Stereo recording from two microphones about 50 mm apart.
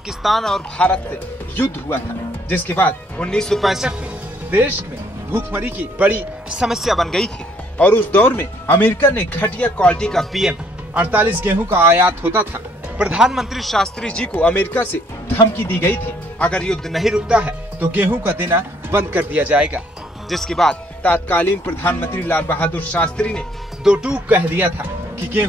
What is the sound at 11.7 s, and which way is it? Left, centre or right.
Speech, right.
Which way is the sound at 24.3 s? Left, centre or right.
Right.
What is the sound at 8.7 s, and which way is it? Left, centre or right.
Speech, left.